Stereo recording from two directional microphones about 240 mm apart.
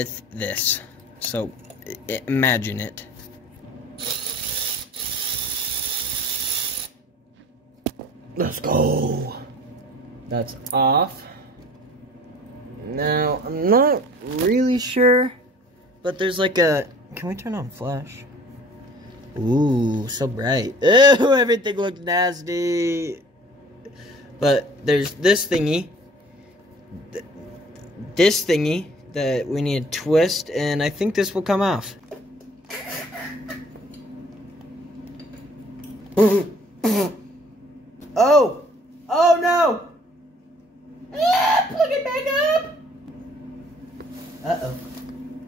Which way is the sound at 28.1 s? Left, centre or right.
Centre.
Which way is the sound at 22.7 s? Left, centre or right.
Centre.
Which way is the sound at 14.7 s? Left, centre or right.
Right.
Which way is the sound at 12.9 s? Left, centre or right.
Right.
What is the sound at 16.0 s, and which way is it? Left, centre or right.
Speech, centre.